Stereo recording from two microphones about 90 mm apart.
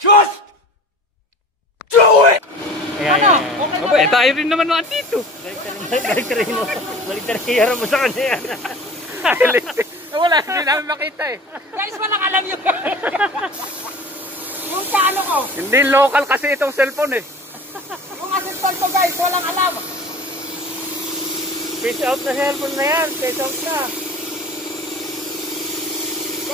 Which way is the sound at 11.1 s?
25° right (ahead or behind).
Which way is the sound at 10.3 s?
35° right (ahead or behind).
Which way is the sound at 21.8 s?
10° right (ahead or behind).